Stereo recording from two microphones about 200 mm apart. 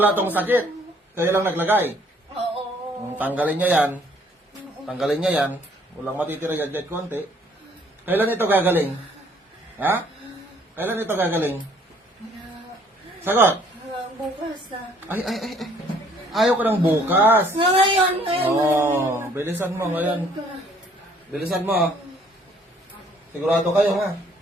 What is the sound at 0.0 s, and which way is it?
A man's voice, 10° right (ahead or behind).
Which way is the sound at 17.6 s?
25° right (ahead or behind).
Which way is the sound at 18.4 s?
10° right (ahead or behind).